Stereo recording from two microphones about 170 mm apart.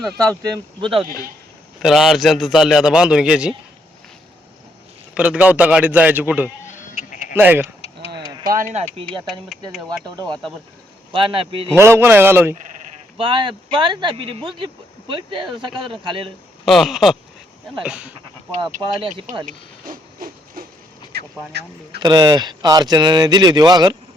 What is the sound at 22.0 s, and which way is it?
Speech, 25° right (ahead or behind).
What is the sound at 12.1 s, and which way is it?
Speech, 15° right (ahead or behind).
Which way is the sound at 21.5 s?
75° right (ahead or behind).